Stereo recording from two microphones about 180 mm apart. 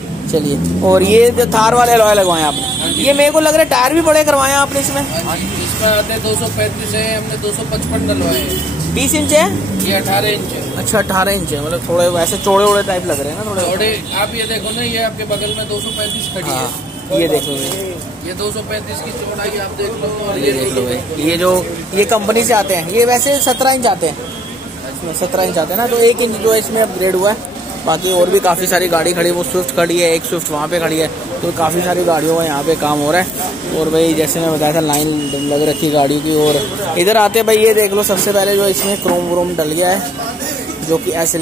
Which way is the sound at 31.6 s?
15° right (ahead or behind).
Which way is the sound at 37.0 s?
10° left (ahead or behind).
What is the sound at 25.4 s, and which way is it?
Speech, 20° right (ahead or behind).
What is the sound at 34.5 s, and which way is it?
Speech, 15° left (ahead or behind).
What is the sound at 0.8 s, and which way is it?
A man's voice, 15° right (ahead or behind).